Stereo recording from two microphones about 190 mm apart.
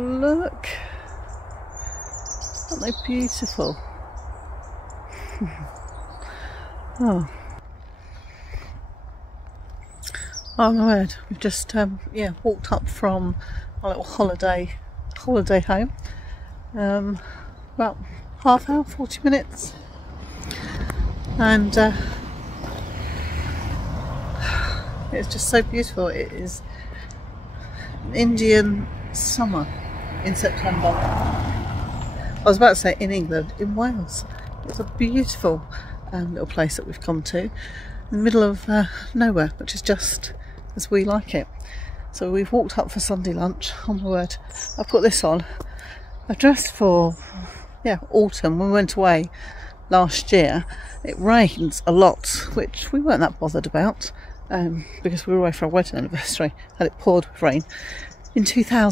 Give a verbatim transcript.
Look, aren't they beautiful? Oh, oh my word, we've just um, yeah walked up from our little holiday holiday home. Um, about half hour, forty minutes, and uh, it's just so beautiful. It is an Indian summer in September. I was about to say in England, in Wales. It's a beautiful um, little place that we've come to, in the middle of uh, nowhere, which is just as we like it. So we've walked up for Sunday lunch. Oh my word, I put this on. I dressed for yeah autumn. When we went away last year, it rained a lot, which we weren't that bothered about um, because we were away for our wedding anniversary and it poured with rain. In two thousand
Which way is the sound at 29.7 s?
45° right (ahead or behind).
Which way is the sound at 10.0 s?
Centre (ahead or behind).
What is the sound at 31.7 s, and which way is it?
Vehicle, 35° left (ahead or behind).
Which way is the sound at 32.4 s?
5° left (ahead or behind).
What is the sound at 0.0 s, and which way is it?
Speech, 5° right (ahead or behind).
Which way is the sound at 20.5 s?
Centre (ahead or behind).